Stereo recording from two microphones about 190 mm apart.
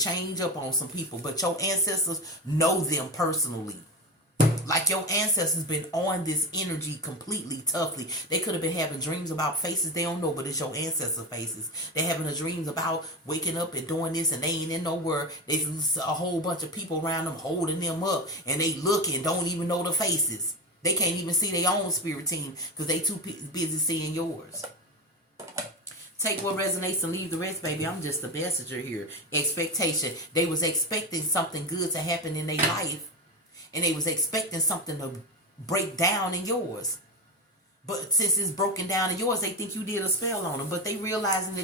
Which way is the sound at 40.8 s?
20° left (ahead or behind).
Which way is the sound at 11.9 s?
20° left (ahead or behind).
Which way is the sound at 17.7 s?
20° left (ahead or behind).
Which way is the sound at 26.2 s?
15° left (ahead or behind).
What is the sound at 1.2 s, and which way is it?
Speech, 20° left (ahead or behind).